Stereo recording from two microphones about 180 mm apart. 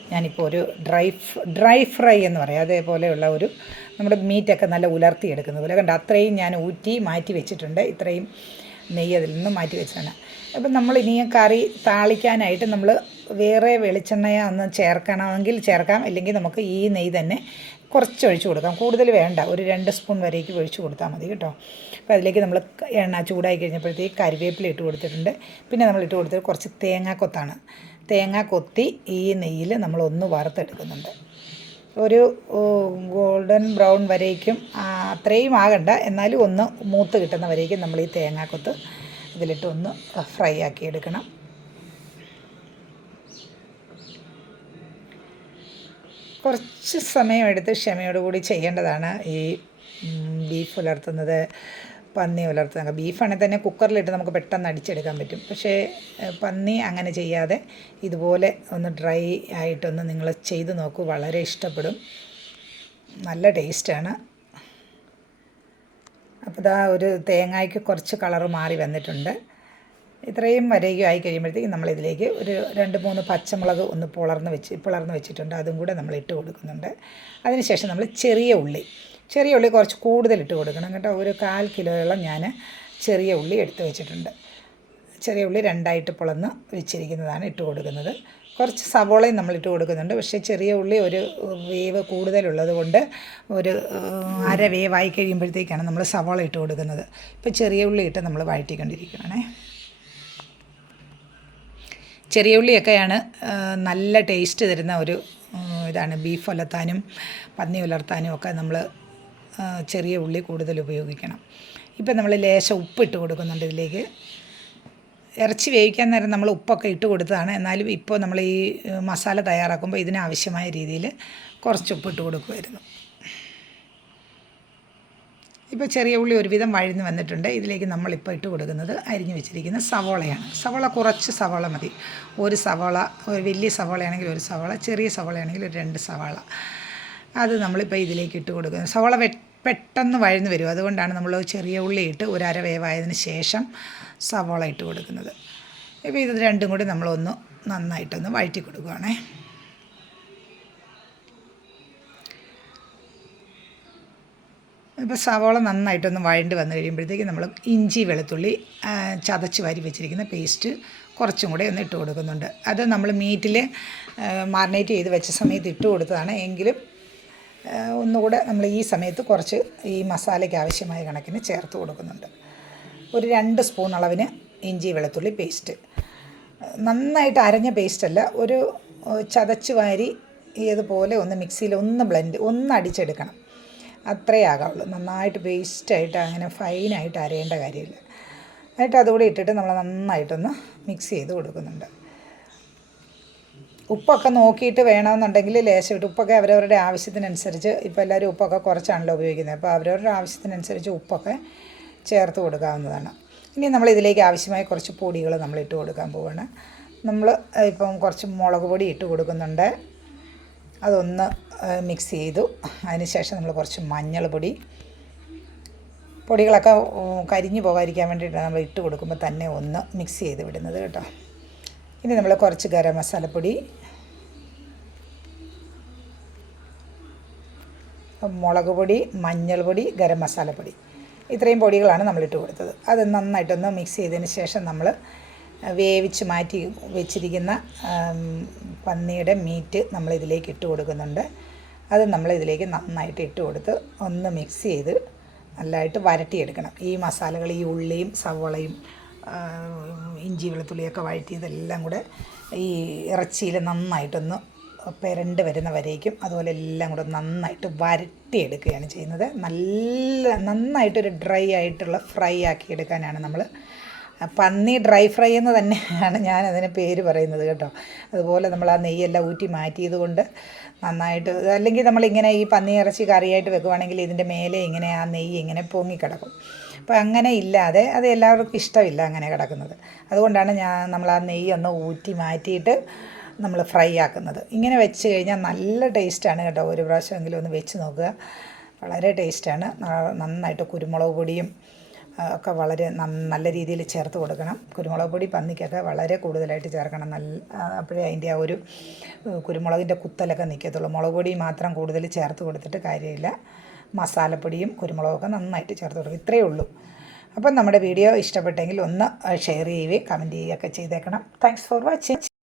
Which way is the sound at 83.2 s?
65° right (ahead or behind).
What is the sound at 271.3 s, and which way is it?
Speech, centre (ahead or behind).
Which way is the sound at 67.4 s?
5° right (ahead or behind).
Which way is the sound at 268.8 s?
5° right (ahead or behind).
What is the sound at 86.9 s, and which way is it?
Speech, 65° right (ahead or behind).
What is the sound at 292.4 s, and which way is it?
Speech, 55° right (ahead or behind).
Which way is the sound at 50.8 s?
Centre (ahead or behind).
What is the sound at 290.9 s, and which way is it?
Speech, 60° right (ahead or behind).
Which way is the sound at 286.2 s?
60° right (ahead or behind).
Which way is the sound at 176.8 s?
Centre (ahead or behind).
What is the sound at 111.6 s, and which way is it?
Speech, 5° right (ahead or behind).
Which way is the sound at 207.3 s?
5° right (ahead or behind).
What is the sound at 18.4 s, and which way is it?
Speech, 60° right (ahead or behind).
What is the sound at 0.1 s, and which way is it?
Speech, 5° left (ahead or behind).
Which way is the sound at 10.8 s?
Centre (ahead or behind).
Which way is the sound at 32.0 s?
55° right (ahead or behind).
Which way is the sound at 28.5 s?
Centre (ahead or behind).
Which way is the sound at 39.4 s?
Centre (ahead or behind).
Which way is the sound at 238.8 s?
5° right (ahead or behind).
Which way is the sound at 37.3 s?
65° right (ahead or behind).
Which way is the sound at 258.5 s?
50° right (ahead or behind).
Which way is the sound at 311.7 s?
60° right (ahead or behind).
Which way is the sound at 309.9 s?
65° right (ahead or behind).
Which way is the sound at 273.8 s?
5° right (ahead or behind).